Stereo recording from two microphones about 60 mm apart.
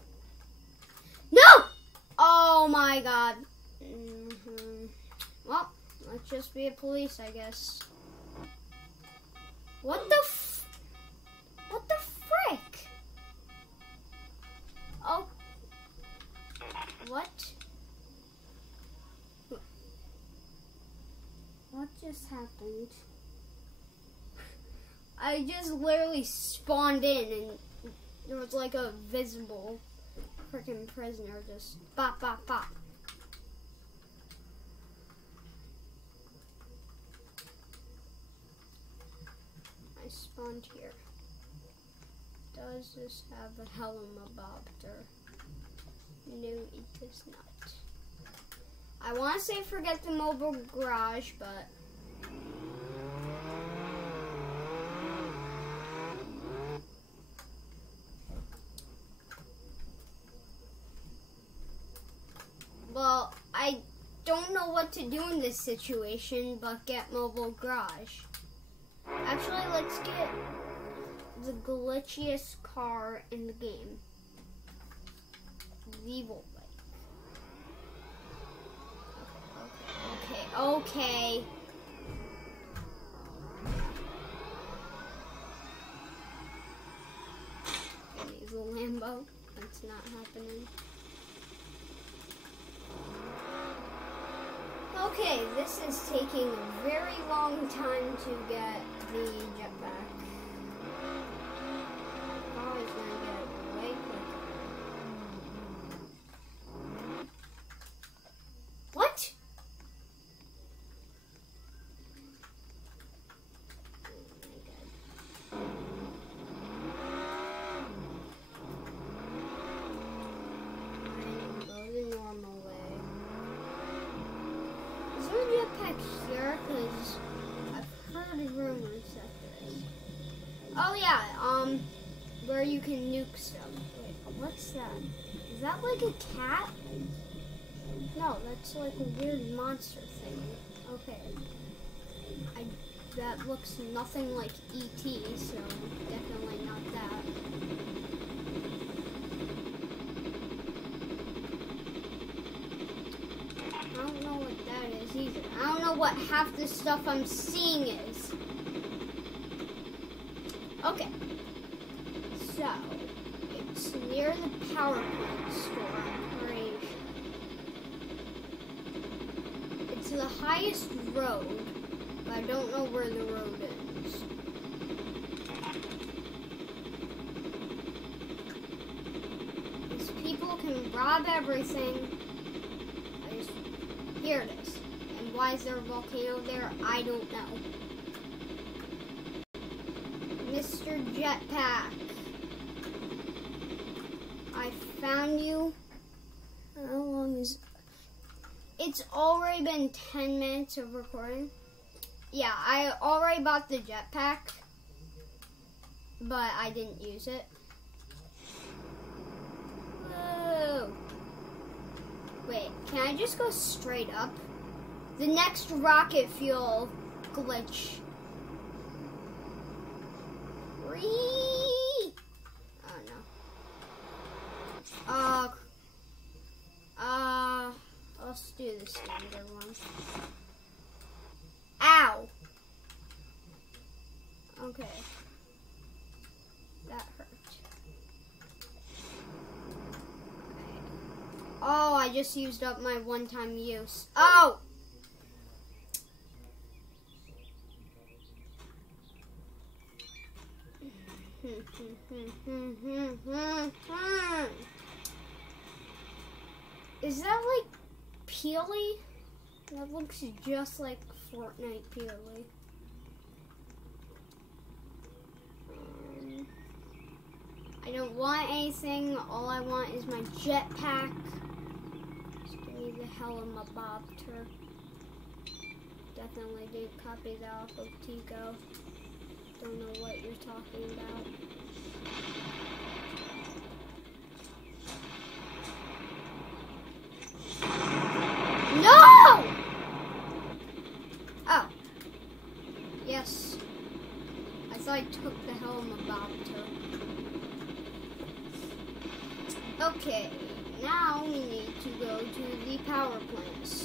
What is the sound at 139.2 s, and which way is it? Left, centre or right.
Speech, centre.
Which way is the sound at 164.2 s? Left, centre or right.
Centre.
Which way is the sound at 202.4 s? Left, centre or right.
Centre.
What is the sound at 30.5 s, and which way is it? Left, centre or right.
Speech, left.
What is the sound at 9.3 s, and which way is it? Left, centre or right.
Music, centre.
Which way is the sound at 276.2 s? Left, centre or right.
Centre.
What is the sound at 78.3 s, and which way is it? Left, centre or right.
Vehicle, centre.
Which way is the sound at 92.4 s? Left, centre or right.
Centre.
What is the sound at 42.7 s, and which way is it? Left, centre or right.
Speech, centre.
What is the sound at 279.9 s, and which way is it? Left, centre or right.
Speech, centre.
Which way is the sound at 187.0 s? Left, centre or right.
Centre.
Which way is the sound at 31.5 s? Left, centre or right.
Centre.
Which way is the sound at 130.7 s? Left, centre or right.
Centre.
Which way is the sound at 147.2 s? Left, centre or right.
Centre.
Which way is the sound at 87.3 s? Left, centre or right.
Centre.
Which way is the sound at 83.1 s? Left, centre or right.
Centre.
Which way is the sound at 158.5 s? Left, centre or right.
Centre.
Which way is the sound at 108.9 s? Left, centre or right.
Centre.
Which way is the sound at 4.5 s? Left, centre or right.
Left.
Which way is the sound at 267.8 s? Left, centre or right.
Centre.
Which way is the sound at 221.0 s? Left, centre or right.
Centre.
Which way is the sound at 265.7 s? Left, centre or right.
Centre.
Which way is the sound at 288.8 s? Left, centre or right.
Centre.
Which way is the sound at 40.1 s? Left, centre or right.
Centre.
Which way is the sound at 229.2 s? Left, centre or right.
Centre.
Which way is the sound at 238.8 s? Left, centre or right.
Centre.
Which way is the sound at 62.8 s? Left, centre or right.
Centre.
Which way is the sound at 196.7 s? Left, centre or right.
Left.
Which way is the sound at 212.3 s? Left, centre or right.
Centre.